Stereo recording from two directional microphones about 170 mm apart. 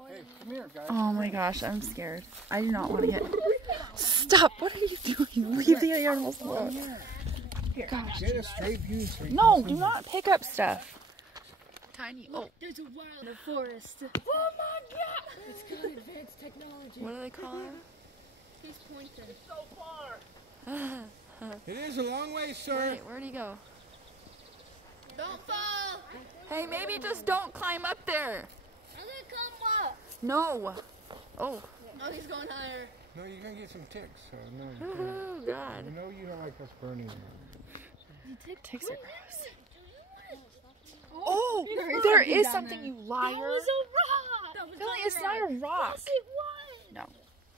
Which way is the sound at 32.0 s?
90° right.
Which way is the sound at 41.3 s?
15° right (ahead or behind).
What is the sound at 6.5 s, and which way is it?
Speech, 15° right (ahead or behind).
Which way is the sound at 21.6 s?
75° right (ahead or behind).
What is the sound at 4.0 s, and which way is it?
Speech, 30° right (ahead or behind).